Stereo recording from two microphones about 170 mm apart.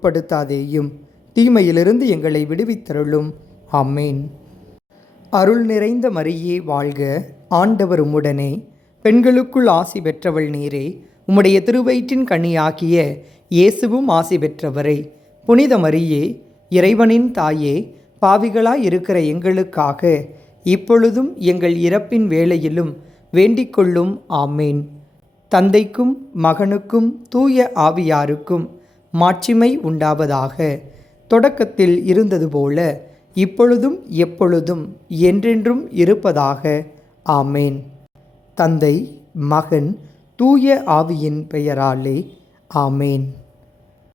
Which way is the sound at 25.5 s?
5° right (ahead or behind).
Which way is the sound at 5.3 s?
20° left (ahead or behind).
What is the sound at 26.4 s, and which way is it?
A man's voice, 10° left (ahead or behind).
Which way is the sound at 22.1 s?
5° right (ahead or behind).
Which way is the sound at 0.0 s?
20° left (ahead or behind).